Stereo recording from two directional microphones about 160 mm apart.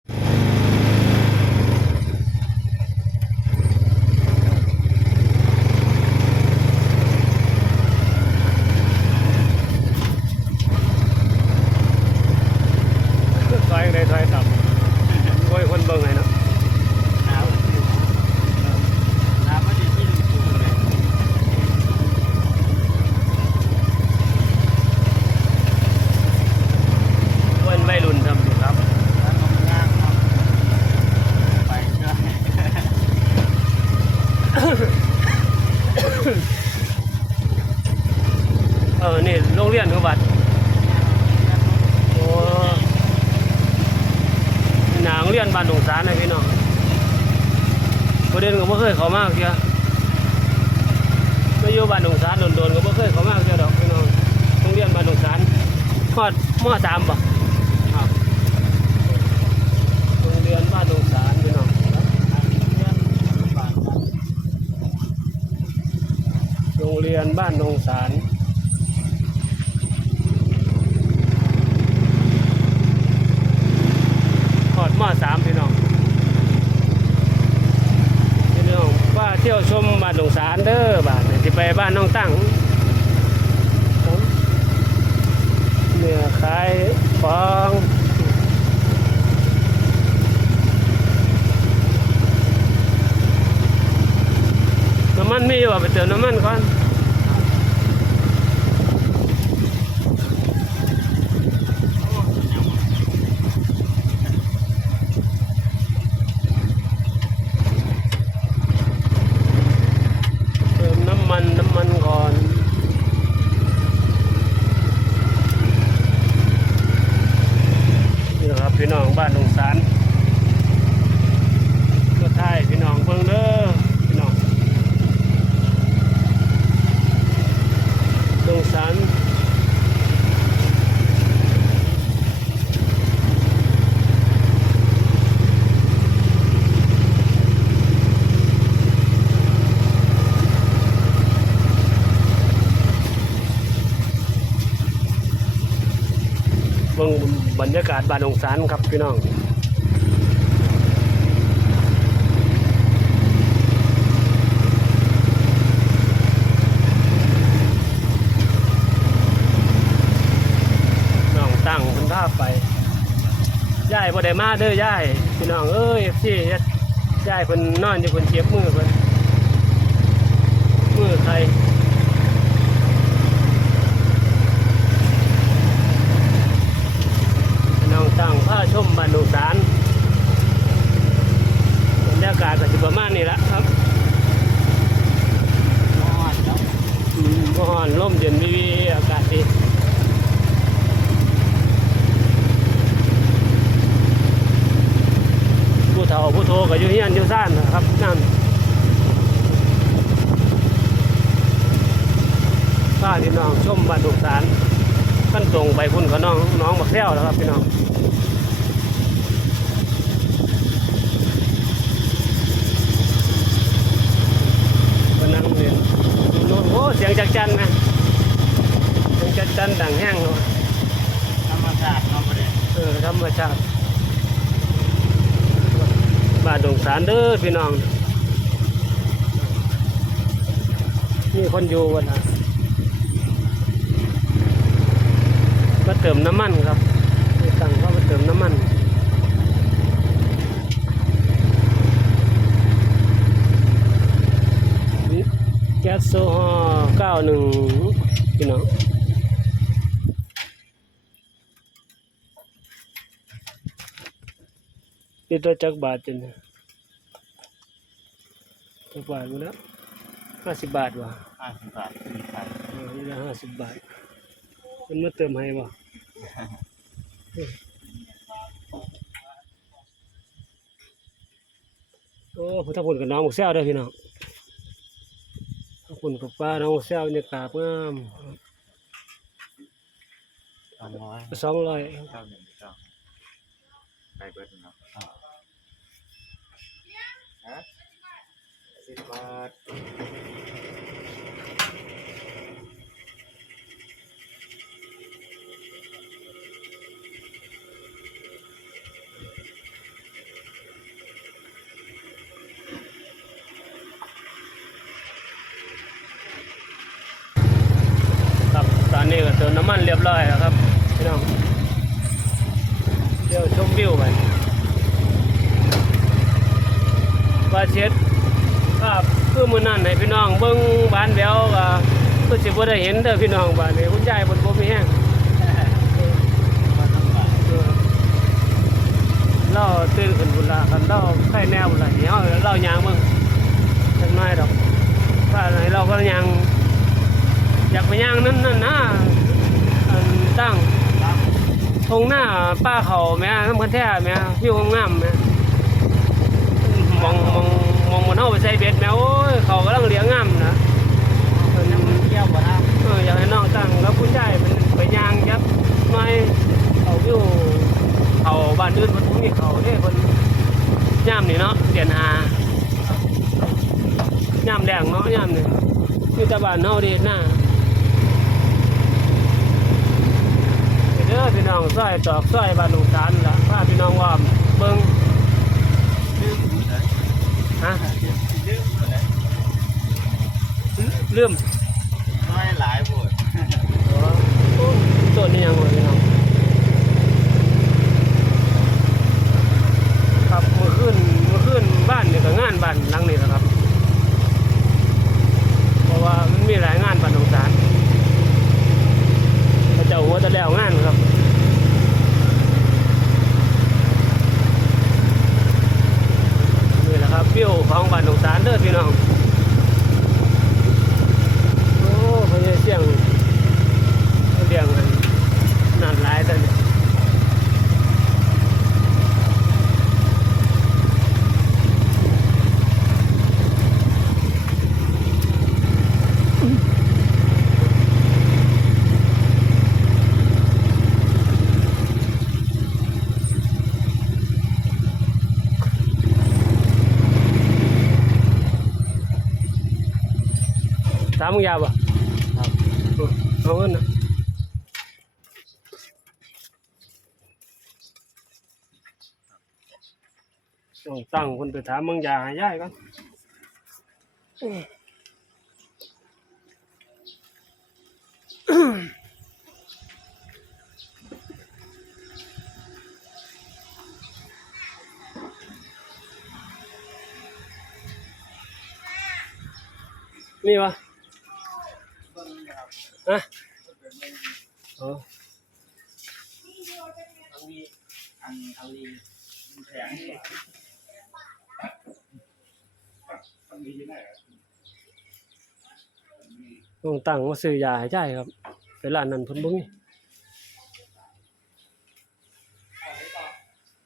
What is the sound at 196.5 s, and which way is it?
Vehicle, 5° left (ahead or behind).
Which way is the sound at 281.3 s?
45° right (ahead or behind).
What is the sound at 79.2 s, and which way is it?
Vehicle, 45° right (ahead or behind).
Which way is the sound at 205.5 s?
5° left (ahead or behind).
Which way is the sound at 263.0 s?
25° right (ahead or behind).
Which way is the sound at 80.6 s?
20° right (ahead or behind).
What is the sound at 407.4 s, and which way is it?
Vehicle, 10° left (ahead or behind).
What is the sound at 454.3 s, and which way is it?
Speech, 20° right (ahead or behind).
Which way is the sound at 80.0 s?
35° right (ahead or behind).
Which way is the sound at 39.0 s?
5° right (ahead or behind).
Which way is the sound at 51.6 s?
20° left (ahead or behind).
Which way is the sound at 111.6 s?
15° right (ahead or behind).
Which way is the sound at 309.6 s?
10° left (ahead or behind).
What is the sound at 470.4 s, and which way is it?
Speech, 15° left (ahead or behind).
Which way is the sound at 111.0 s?
Centre (ahead or behind).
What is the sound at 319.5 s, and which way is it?
Speech, 10° left (ahead or behind).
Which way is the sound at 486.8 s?
15° right (ahead or behind).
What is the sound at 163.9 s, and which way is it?
Vehicle, 15° left (ahead or behind).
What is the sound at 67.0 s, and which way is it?
Speech, 25° right (ahead or behind).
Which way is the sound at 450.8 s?
10° right (ahead or behind).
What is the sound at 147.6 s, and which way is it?
Speech, 10° right (ahead or behind).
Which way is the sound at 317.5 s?
5° left (ahead or behind).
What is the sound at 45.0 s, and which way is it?
Vehicle, 5° right (ahead or behind).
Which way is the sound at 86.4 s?
15° right (ahead or behind).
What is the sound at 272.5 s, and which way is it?
Speech, 55° right (ahead or behind).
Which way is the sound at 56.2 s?
Centre (ahead or behind).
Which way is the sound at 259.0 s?
20° right (ahead or behind).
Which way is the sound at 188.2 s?
30° right (ahead or behind).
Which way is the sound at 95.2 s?
10° right (ahead or behind).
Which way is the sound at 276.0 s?
5° right (ahead or behind).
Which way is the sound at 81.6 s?
5° right (ahead or behind).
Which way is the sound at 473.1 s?
Centre (ahead or behind).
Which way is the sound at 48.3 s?
15° left (ahead or behind).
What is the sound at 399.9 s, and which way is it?
Vehicle, 25° left (ahead or behind).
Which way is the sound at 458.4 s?
25° left (ahead or behind).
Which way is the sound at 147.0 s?
5° left (ahead or behind).